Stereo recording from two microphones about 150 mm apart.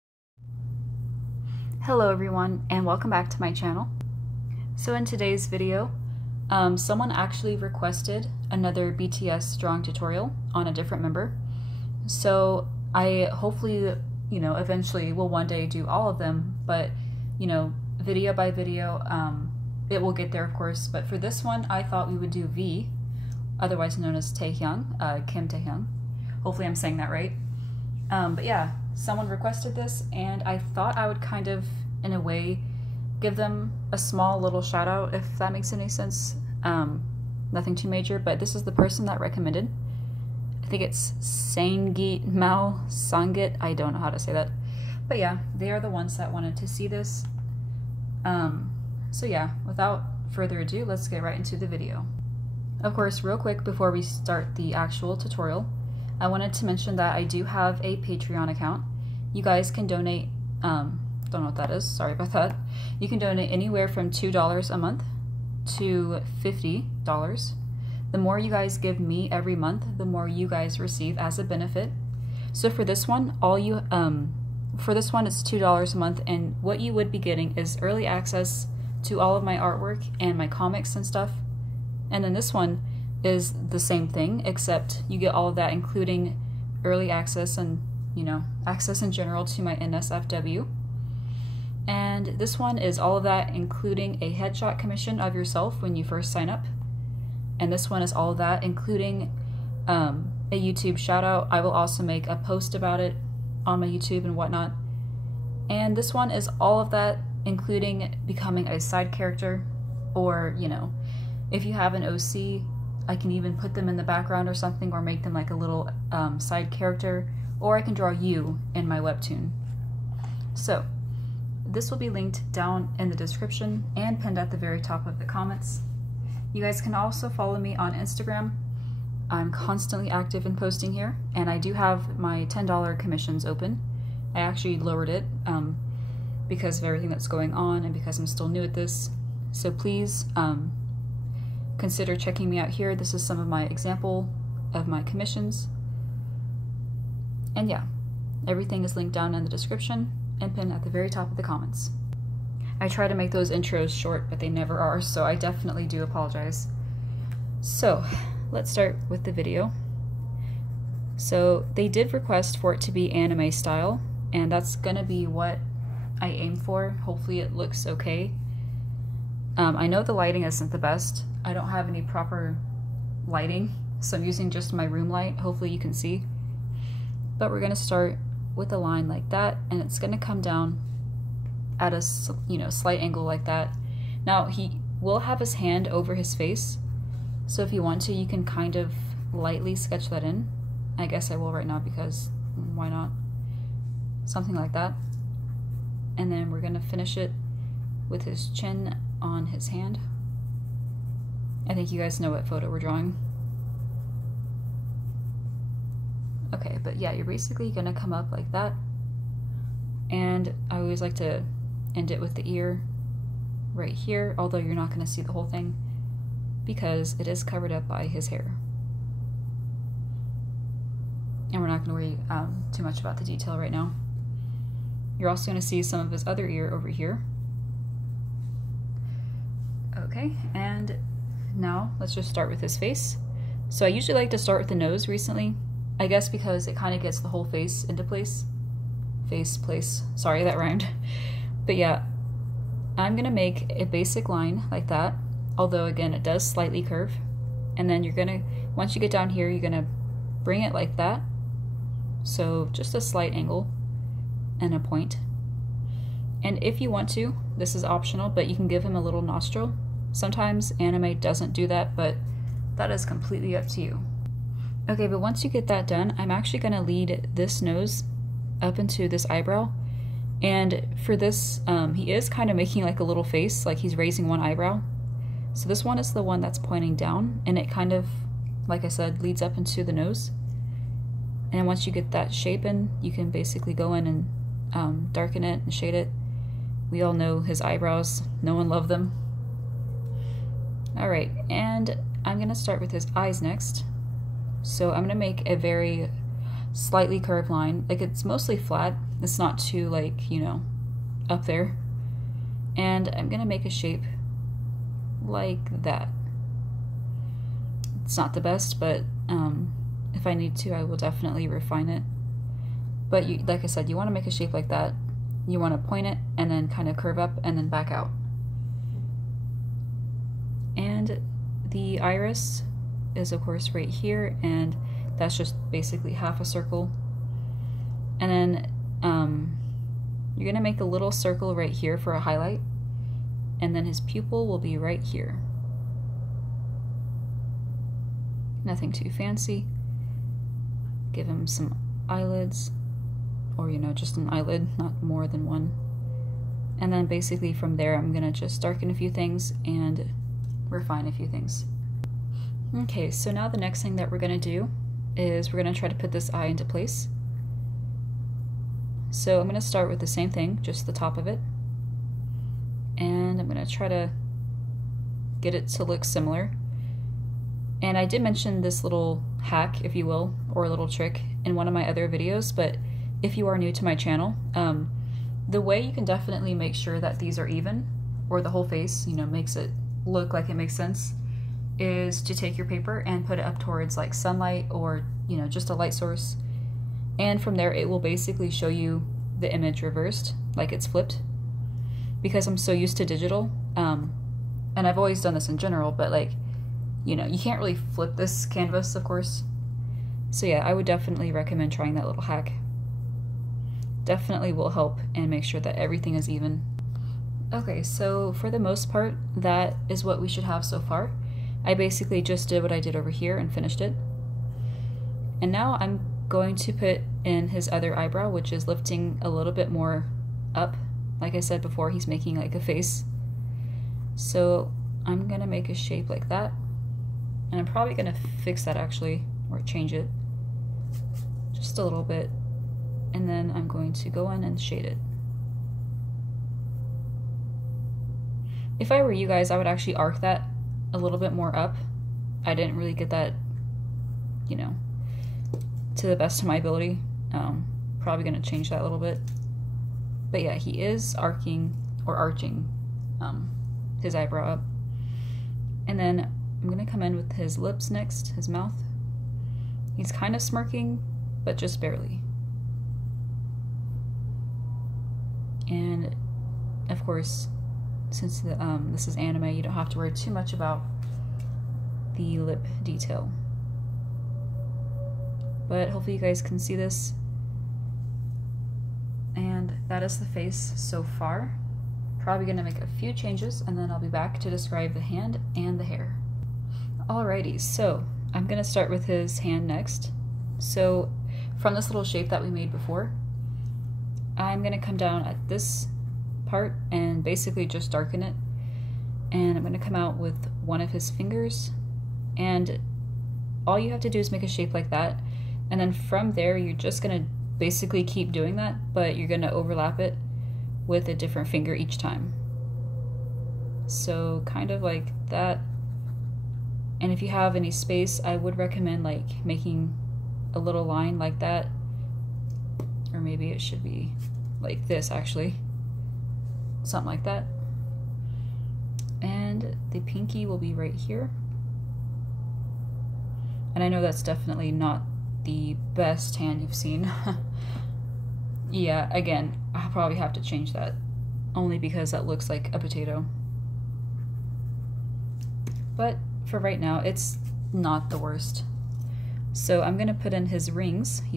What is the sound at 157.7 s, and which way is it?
Speech, 30° right (ahead or behind).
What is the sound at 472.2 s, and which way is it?
Speech, centre (ahead or behind).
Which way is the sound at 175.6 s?
35° right (ahead or behind).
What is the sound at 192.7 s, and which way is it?
Speech, 35° right (ahead or behind).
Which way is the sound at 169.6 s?
30° right (ahead or behind).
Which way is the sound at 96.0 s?
35° right (ahead or behind).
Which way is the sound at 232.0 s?
40° right (ahead or behind).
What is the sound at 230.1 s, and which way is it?
Speech, 10° right (ahead or behind).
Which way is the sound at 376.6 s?
25° right (ahead or behind).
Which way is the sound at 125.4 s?
10° right (ahead or behind).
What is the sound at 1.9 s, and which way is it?
A woman's voice, 15° right (ahead or behind).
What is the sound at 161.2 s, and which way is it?
Speech, 45° right (ahead or behind).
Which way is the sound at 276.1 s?
Centre (ahead or behind).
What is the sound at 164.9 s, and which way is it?
Speech, 25° right (ahead or behind).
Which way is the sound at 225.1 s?
40° right (ahead or behind).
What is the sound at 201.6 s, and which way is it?
A woman's voice, 35° right (ahead or behind).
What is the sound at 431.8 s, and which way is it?
Speech, centre (ahead or behind).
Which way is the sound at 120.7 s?
25° right (ahead or behind).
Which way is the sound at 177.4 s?
30° right (ahead or behind).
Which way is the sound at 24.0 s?
30° right (ahead or behind).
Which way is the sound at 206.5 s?
25° right (ahead or behind).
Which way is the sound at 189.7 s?
35° right (ahead or behind).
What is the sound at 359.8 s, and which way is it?
Speech, centre (ahead or behind).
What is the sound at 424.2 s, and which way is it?
Speech, centre (ahead or behind).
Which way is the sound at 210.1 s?
40° right (ahead or behind).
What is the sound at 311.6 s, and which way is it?
Speech, centre (ahead or behind).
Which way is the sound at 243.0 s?
Centre (ahead or behind).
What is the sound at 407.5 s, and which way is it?
Speech, centre (ahead or behind).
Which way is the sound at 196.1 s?
35° right (ahead or behind).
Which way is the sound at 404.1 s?
Centre (ahead or behind).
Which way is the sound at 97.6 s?
35° right (ahead or behind).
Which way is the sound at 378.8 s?
Centre (ahead or behind).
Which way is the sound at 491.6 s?
30° right (ahead or behind).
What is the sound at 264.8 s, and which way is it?
Speech, 20° right (ahead or behind).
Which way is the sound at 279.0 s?
Centre (ahead or behind).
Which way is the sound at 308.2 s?
Centre (ahead or behind).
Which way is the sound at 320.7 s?
Centre (ahead or behind).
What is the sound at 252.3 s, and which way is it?
Speech, centre (ahead or behind).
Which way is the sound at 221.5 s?
35° right (ahead or behind).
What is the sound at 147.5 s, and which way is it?
A woman's voice, 30° right (ahead or behind).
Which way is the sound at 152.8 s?
20° right (ahead or behind).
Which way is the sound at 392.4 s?
Centre (ahead or behind).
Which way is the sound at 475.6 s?
Centre (ahead or behind).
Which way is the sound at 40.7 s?
30° right (ahead or behind).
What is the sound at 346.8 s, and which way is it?
A woman's voice, centre (ahead or behind).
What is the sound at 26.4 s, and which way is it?
A woman's voice, 15° right (ahead or behind).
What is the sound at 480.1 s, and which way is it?
Speech, centre (ahead or behind).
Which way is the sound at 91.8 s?
35° right (ahead or behind).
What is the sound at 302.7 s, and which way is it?
Speech, centre (ahead or behind).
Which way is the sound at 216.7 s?
40° right (ahead or behind).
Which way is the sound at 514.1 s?
Centre (ahead or behind).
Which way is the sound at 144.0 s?
25° right (ahead or behind).